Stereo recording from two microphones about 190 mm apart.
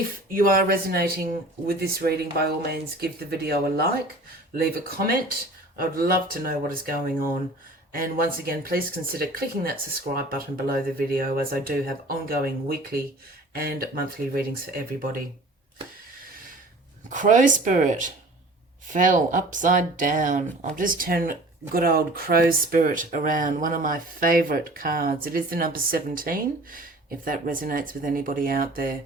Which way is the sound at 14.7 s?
50° right (ahead or behind).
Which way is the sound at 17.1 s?
40° right (ahead or behind).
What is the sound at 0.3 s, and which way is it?
Speech, 50° right (ahead or behind).